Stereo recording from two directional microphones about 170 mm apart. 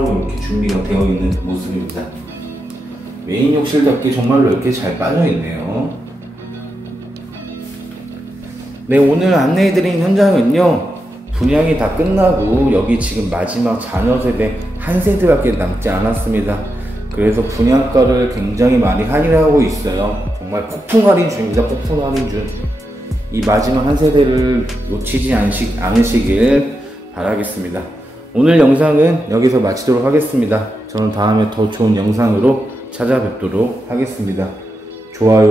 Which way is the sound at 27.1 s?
5° right (ahead or behind).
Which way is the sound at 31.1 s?
25° right (ahead or behind).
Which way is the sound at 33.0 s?
5° right (ahead or behind).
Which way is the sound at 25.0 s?
10° right (ahead or behind).